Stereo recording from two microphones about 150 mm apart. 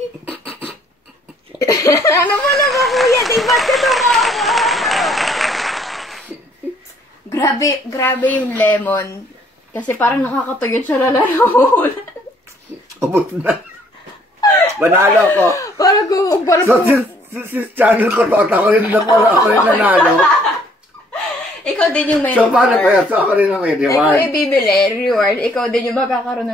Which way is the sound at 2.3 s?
Centre (ahead or behind).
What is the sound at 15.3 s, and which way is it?
Speech, 20° left (ahead or behind).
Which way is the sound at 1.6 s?
20° left (ahead or behind).